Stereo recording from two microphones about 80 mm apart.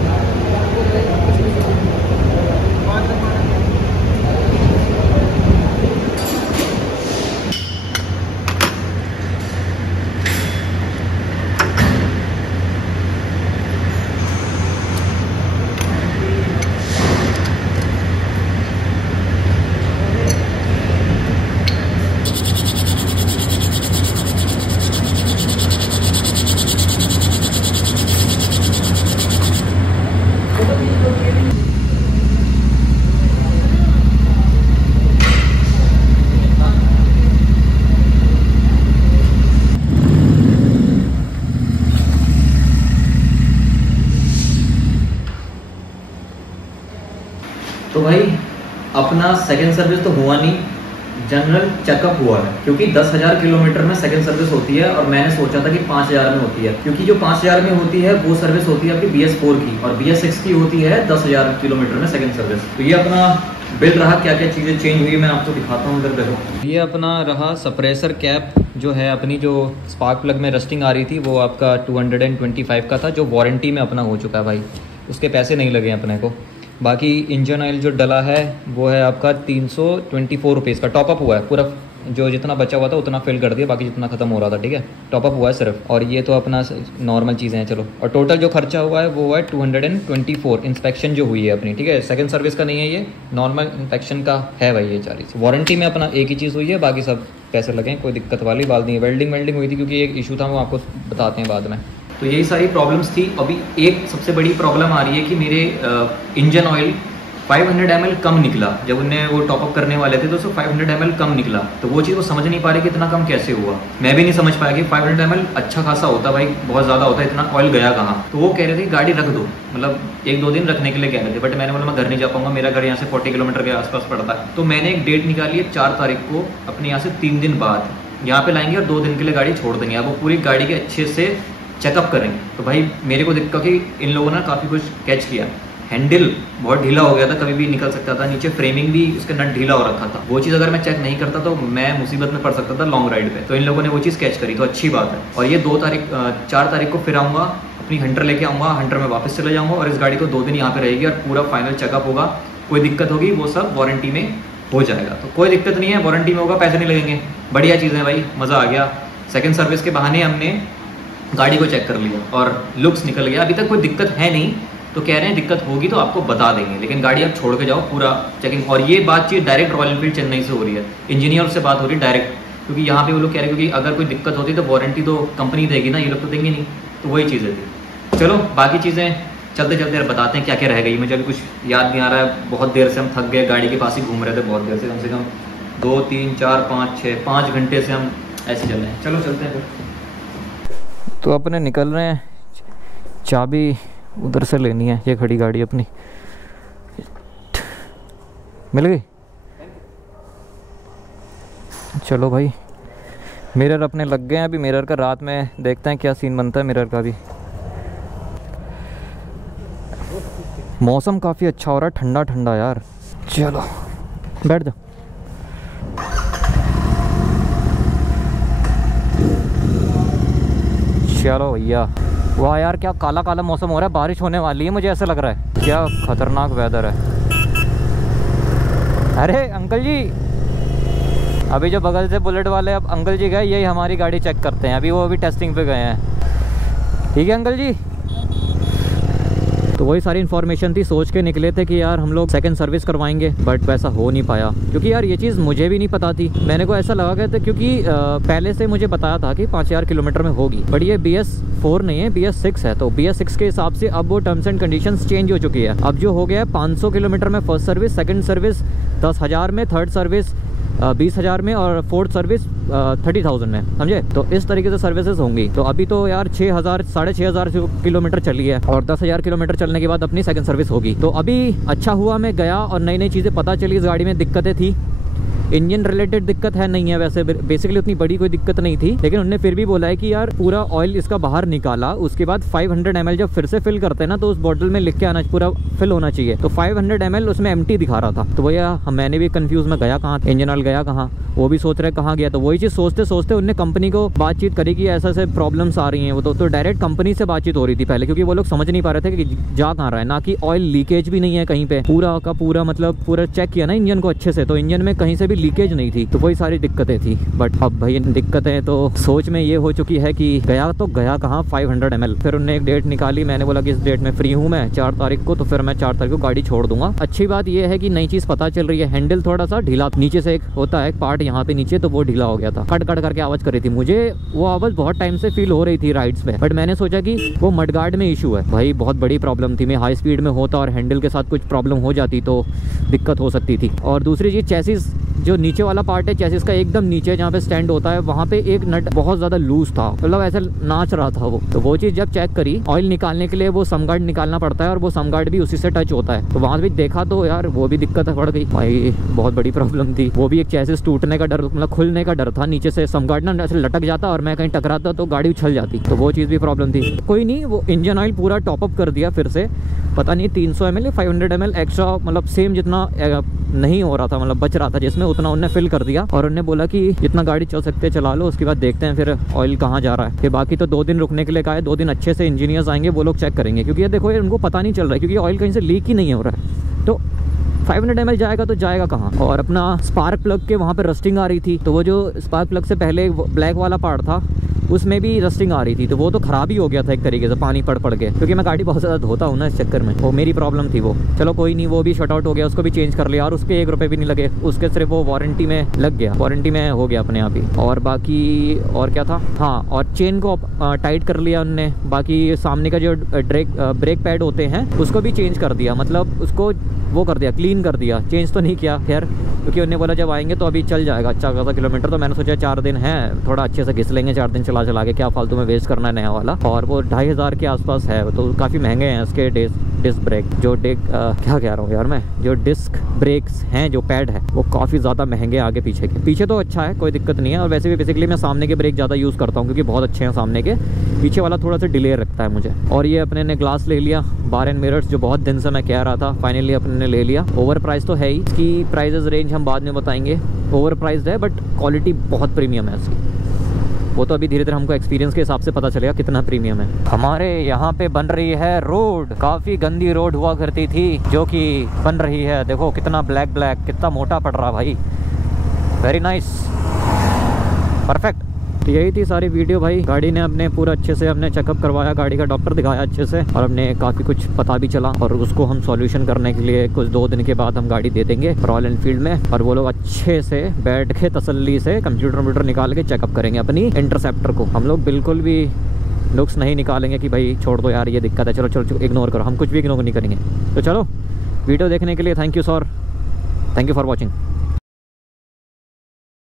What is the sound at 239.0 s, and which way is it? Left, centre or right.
Vehicle, centre.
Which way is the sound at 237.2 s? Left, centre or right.
Right.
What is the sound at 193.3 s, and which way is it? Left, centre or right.
Speech, right.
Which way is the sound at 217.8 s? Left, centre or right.
Right.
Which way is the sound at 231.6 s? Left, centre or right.
Right.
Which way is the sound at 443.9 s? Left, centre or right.
Right.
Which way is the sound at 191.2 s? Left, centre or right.
Right.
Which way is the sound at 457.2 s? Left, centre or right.
Centre.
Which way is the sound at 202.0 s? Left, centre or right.
Right.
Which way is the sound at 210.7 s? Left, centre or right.
Right.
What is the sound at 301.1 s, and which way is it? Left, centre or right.
Speech, right.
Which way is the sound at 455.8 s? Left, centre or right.
Right.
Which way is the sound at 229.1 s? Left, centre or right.
Right.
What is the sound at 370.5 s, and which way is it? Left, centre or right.
Speech, right.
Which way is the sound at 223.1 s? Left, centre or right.
Centre.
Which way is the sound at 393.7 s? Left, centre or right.
Right.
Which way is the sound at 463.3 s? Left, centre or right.
Right.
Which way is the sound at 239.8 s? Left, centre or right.
Right.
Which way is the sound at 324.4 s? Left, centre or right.
Right.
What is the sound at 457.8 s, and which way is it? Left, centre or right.
Speech, right.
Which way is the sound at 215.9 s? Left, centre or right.
Right.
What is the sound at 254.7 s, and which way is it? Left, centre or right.
Speech, right.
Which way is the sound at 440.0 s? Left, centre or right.
Right.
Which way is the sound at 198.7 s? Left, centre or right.
Right.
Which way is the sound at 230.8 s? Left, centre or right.
Centre.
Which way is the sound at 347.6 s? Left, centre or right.
Right.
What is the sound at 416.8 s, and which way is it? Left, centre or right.
Speech, right.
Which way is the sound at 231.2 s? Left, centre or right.
Centre.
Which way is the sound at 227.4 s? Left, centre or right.
Right.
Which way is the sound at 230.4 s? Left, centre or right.
Right.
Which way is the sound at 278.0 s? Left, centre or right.
Right.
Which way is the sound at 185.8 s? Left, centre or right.
Centre.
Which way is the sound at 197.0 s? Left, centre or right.
Right.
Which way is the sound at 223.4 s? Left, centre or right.
Right.